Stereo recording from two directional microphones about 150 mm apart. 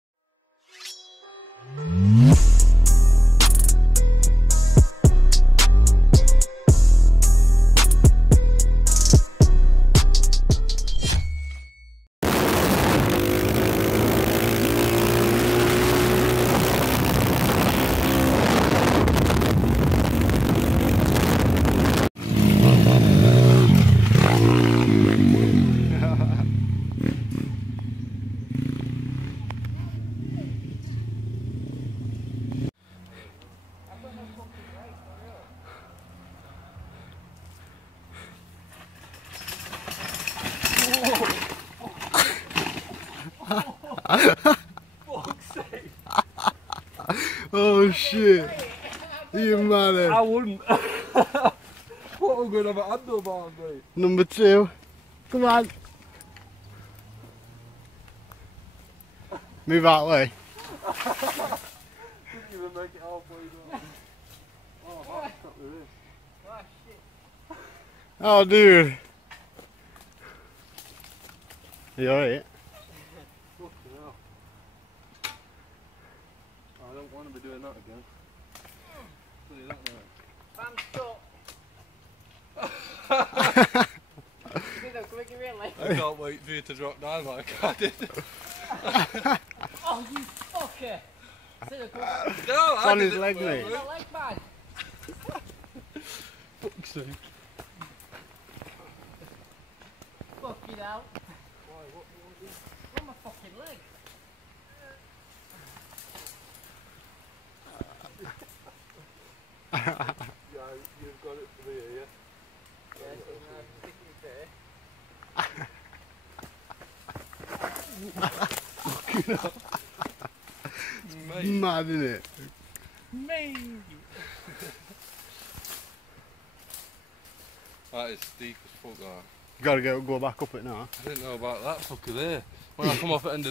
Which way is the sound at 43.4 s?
15° left (ahead or behind).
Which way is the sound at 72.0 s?
5° right (ahead or behind).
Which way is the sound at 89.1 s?
10° left (ahead or behind).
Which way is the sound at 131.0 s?
5° right (ahead or behind).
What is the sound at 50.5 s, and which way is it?
Insect, 5° right (ahead or behind).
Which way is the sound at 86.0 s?
5° right (ahead or behind).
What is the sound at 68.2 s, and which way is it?
Speech, 10° left (ahead or behind).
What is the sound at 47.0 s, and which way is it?
A man's voice, 5° left (ahead or behind).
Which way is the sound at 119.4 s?
20° left (ahead or behind).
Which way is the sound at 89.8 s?
10° right (ahead or behind).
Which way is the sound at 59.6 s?
10° right (ahead or behind).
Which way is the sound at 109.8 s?
55° left (ahead or behind).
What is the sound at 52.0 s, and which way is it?
Speech, 15° right (ahead or behind).